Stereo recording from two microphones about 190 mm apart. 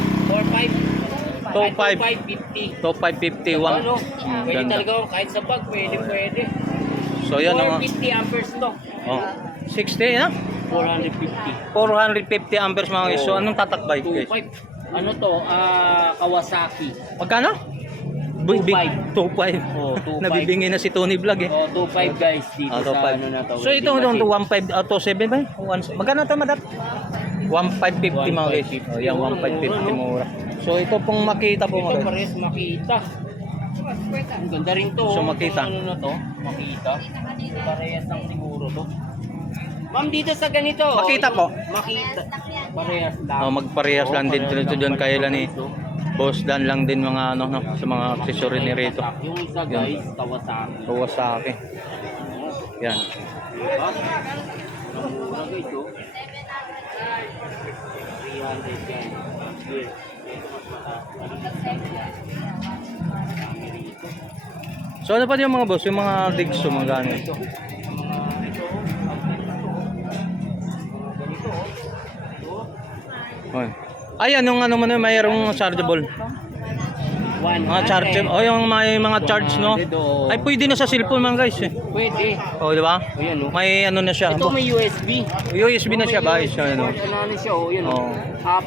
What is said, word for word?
four five. two five fifty. two five fifty. Ano? Pwede talaga kahit sa bag, pwede, pwede. So yan naman. four fifty amperes to. Oh. sixty na? four fifty. four fifty amperes mga guys. So anong tatakbay guys? two five. Ano to? Uh, Kawasaki. Magkano? two five. two five. Oh, nabibingin na si Tony Vlog eh. Oh, two five guys dito oh, sa ano na to. So ito itong one five uh, two seven ba? Magkano to madat? one five fifty mga guys. Oh, yan one five fifty mura. So ito pong Makita po mga guys. Ito pares Makita. Ang ganda rin to. So Makita. Ano na to? Makita. Parehas lang siguro to. Ma'am, dito sa ganito. Makita po. Makita. Parehas lang. Oh, magparehas oh, lang din dito diyan kay lan ni Boss Dan lang din mga ano no sa mga accessory ni rito. Yung isa guys, Kawasaki. Kawasaki. Yan. Mura guys oh. three hundred guys. So ano pa yung mga boss, yung mga digs o mga gano'n? Ito, mga ito, ganito o. Ay, anong ano mo na, mayroong chargeable? Mga charge, oh yung may mga charge no? Ay pwede na sa cellphone man guys eh. Pwede. Oh, di ba? May ano na siya. Ito may U S B. U S B na siya guys, ano. Ano siya oh, yun oh. Half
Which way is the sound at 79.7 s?
65° left (ahead or behind).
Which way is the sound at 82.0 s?
30° left (ahead or behind).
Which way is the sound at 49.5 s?
25° left (ahead or behind).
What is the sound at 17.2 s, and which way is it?
A man's voice, 5° right (ahead or behind).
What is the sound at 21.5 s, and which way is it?
Speech, 55° left (ahead or behind).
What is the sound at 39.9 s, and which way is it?
A man's voice, 35° left (ahead or behind).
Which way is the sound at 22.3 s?
60° left (ahead or behind).